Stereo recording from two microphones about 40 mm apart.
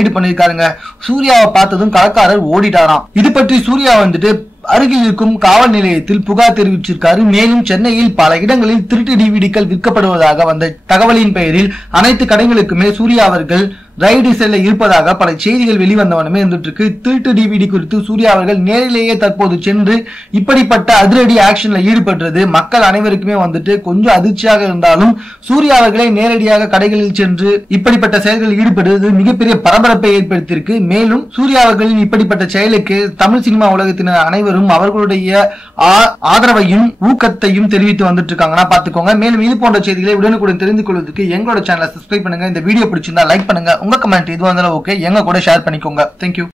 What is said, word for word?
பண்ணிருக்காருங்க. சூர்யாவை பார்த்ததும் கடைக்காரர் ஓடிட்டாராம். இது பற்றி சூர்யா வந்துட்டு அருகில் இருக்கும் காவல் நிலையத்தில் புகார் தெரிவிச்சிருக்காரு. மேலும் சென்னையில் பல இடங்களில் திருட்டு டிவிடிக்கள் விற்கப்படுவதாக வந்த தகவலின் பெயரில் அனைத்து கடைகளுக்குமே சூர்யா அவர்கள் ரைடு செல்ல இருப்பதாக பல செய்திகள் வெளிவந்தவனமே இருந்துட்டு இருக்கு. திருட்டு டிவிடி குறித்து சூர்யா அவர்கள் நேரிலேயே தற்போது சென்று இப்படிப்பட்ட அதிரடி ஆக்ஷன்ல ஈடுபடுறது மக்கள் அனைவருக்குமே வந்துட்டு கொஞ்சம் அதிர்ச்சியாக இருந்தாலும் சூர்யா அவர்களே நேரடியாக கடைகளில் சென்று இப்படிப்பட்ட செயல்களில் ஈடுபடுவது மிகப்பெரிய பரபரப்பை ஏற்படுத்தியிருக்கு. மேலும் சூர்யா அவர்களின் இப்படிப்பட்ட செயலுக்கு தமிழ் சினிமா உலகத்தினர் அனைவரும் அவர்களுடைய ஆதரவையும் ஊக்கத்தையும் தெரிவித்து வந்துட்டு இருக்காங்கன்னா பாத்துக்கோங்க. மேலும் இது போன்ற செய்திகளை உடனுக்குடன் தெரிந்து கொள்வதற்கு எங்களோட சேனலை சப்ஸ்கிரைப் பண்ணுங்க. இந்த வீடியோ பிடிச்சிருந்தா லைக் பண்ணுங்க. உங்க கமெண்ட் எதுவாக இருந்தாலும் ஓகே, எங்க கூட ஷேர் பண்ணிக்கோங்க. தேங்க்யூ.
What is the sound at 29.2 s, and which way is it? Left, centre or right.
A man's voice, centre.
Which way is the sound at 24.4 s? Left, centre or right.
Centre.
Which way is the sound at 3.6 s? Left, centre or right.
Centre.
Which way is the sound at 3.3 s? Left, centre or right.
Centre.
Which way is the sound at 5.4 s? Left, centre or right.
Centre.